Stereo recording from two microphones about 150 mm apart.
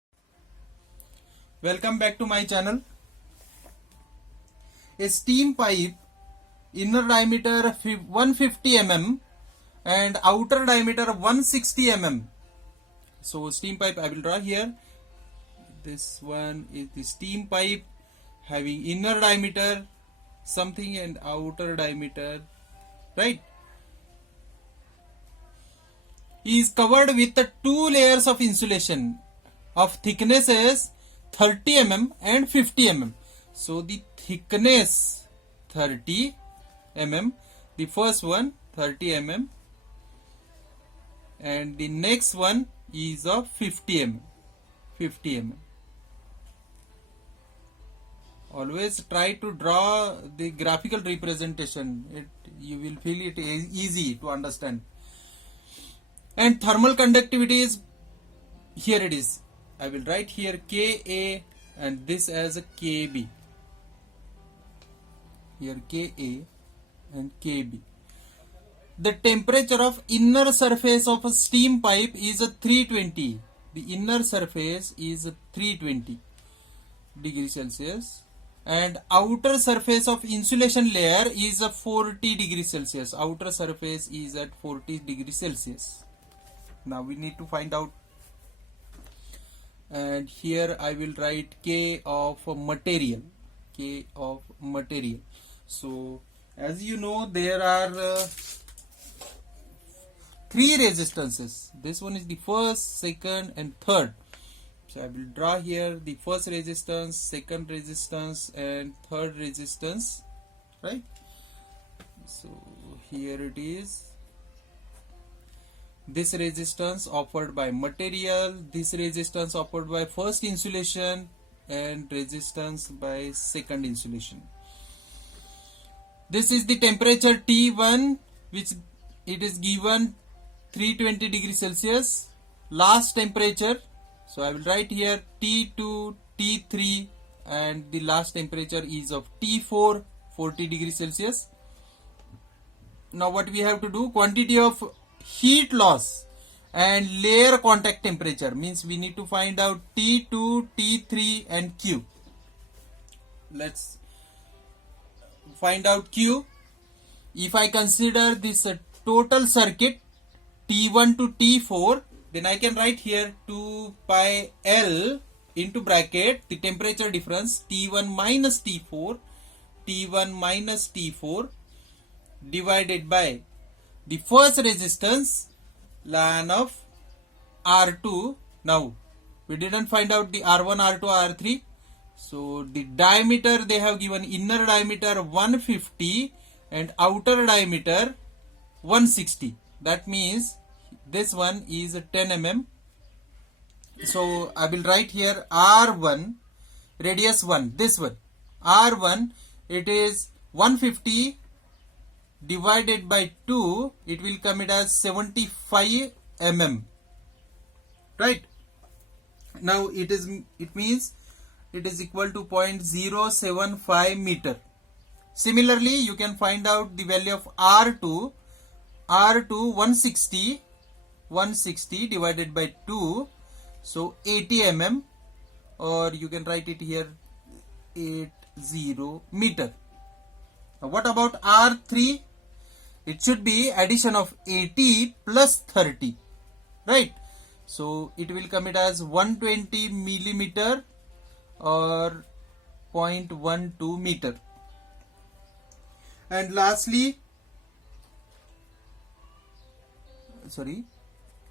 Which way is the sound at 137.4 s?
35° right (ahead or behind).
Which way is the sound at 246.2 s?
20° right (ahead or behind).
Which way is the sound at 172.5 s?
45° right (ahead or behind).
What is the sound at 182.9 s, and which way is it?
Speech, 40° right (ahead or behind).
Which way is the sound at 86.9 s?
15° right (ahead or behind).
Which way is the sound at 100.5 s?
20° right (ahead or behind).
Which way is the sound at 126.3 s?
40° right (ahead or behind).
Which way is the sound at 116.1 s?
45° right (ahead or behind).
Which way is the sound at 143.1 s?
35° right (ahead or behind).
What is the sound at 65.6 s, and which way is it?
Speech, 35° right (ahead or behind).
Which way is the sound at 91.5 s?
40° right (ahead or behind).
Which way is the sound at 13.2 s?
35° right (ahead or behind).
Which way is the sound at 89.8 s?
40° right (ahead or behind).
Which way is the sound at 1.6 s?
55° right (ahead or behind).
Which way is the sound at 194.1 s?
30° right (ahead or behind).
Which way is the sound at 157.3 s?
30° right (ahead or behind).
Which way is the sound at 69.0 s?
35° right (ahead or behind).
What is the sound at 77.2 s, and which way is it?
Speech, 35° right (ahead or behind).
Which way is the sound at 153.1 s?
45° right (ahead or behind).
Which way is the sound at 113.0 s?
45° right (ahead or behind).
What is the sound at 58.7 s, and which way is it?
Speech, 40° right (ahead or behind).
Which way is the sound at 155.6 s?
45° right (ahead or behind).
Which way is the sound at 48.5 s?
45° right (ahead or behind).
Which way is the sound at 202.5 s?
30° right (ahead or behind).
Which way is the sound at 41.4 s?
45° right (ahead or behind).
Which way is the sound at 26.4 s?
45° right (ahead or behind).